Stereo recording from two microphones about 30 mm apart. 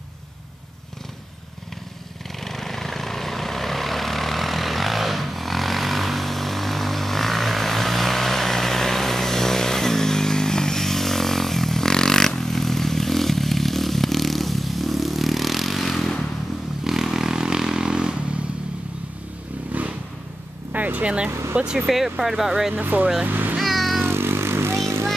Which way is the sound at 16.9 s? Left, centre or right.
Centre.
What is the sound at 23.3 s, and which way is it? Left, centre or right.
Vehicle, right.